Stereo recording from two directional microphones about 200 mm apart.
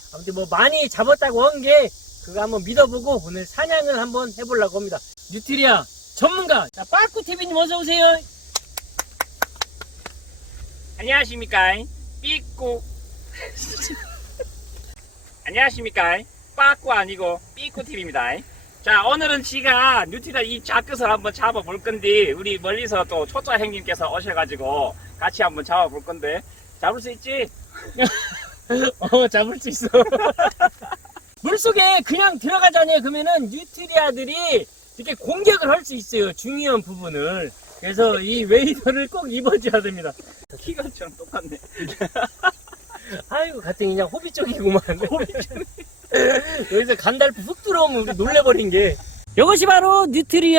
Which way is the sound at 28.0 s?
20° right (ahead or behind).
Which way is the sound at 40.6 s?
10° left (ahead or behind).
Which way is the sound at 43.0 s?
10° right (ahead or behind).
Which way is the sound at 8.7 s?
20° right (ahead or behind).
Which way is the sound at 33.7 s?
15° right (ahead or behind).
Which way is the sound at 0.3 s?
15° right (ahead or behind).